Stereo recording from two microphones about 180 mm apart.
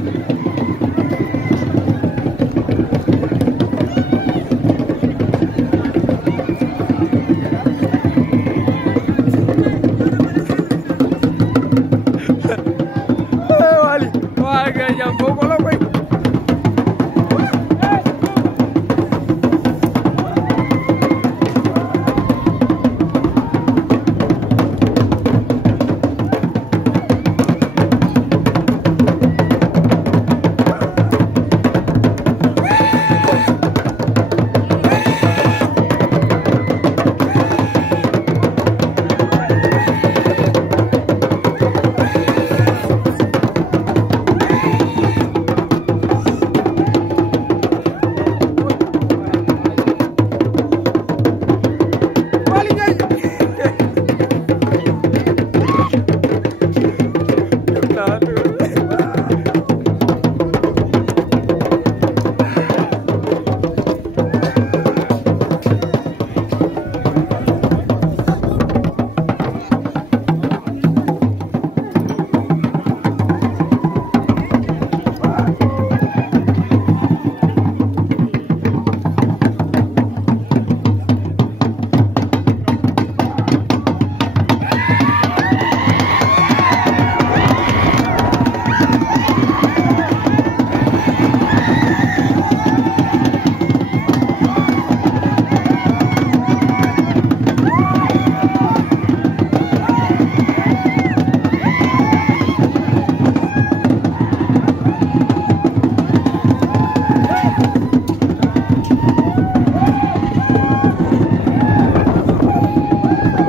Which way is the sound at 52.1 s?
25° left (ahead or behind).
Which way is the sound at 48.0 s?
10° left (ahead or behind).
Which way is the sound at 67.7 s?
20° left (ahead or behind).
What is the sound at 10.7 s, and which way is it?
Music, 15° right (ahead or behind).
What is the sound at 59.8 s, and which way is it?
Music, 25° left (ahead or behind).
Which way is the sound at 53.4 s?
60° left (ahead or behind).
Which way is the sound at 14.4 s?
Centre (ahead or behind).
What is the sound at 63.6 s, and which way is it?
Music, 30° left (ahead or behind).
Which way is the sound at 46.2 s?
35° left (ahead or behind).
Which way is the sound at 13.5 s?
20° left (ahead or behind).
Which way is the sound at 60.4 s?
5° left (ahead or behind).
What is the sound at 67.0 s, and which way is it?
Music, 30° left (ahead or behind).